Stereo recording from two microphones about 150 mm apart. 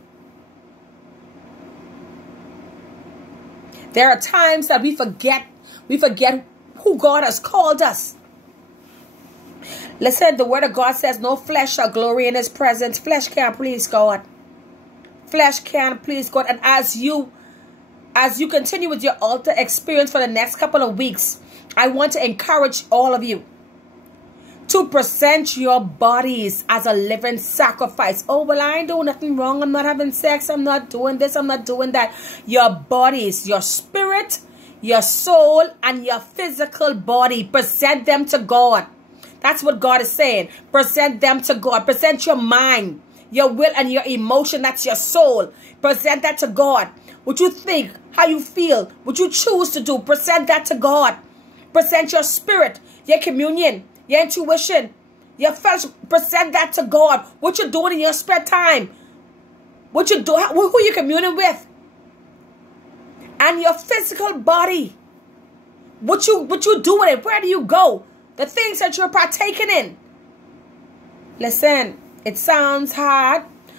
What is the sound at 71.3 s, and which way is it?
Speech, 15° right (ahead or behind).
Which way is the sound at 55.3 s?
15° right (ahead or behind).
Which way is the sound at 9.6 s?
15° right (ahead or behind).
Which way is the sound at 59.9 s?
20° right (ahead or behind).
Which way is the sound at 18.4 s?
20° right (ahead or behind).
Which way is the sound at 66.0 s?
20° right (ahead or behind).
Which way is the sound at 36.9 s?
15° right (ahead or behind).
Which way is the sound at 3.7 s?
20° right (ahead or behind).